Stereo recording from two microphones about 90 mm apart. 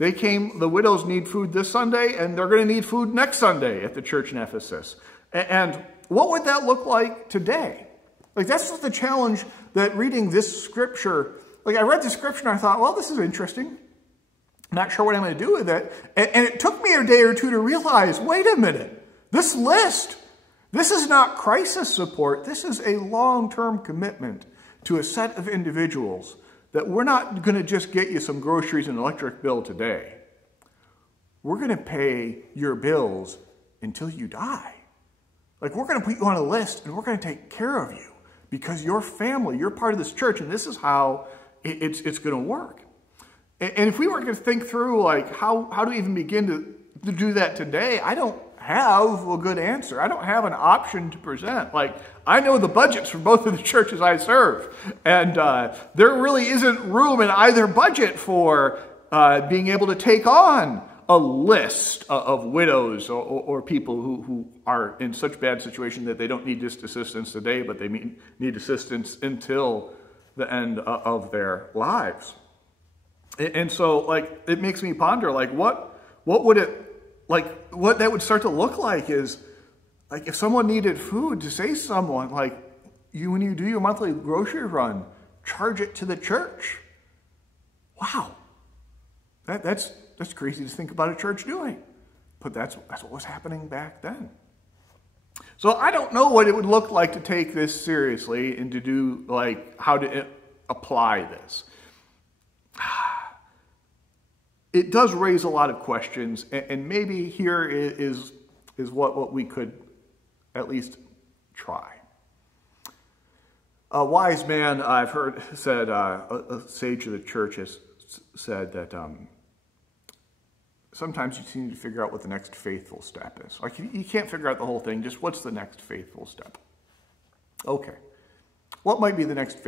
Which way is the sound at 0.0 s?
15° left (ahead or behind).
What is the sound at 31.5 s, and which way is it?
Speech, 25° left (ahead or behind).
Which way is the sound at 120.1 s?
25° left (ahead or behind).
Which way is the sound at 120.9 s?
25° left (ahead or behind).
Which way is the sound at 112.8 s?
30° left (ahead or behind).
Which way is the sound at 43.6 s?
20° left (ahead or behind).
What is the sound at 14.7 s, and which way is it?
Speech, 30° left (ahead or behind).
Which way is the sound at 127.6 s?
25° left (ahead or behind).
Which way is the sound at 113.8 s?
30° left (ahead or behind).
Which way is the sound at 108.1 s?
20° left (ahead or behind).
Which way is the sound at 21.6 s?
30° left (ahead or behind).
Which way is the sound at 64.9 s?
20° left (ahead or behind).